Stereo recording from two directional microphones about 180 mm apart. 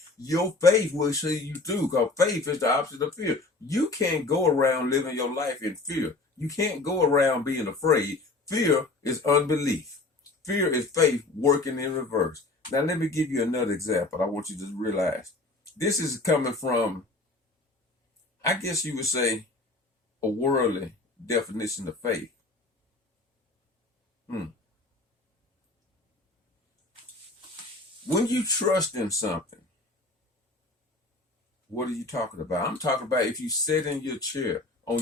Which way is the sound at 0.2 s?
20° left (ahead or behind).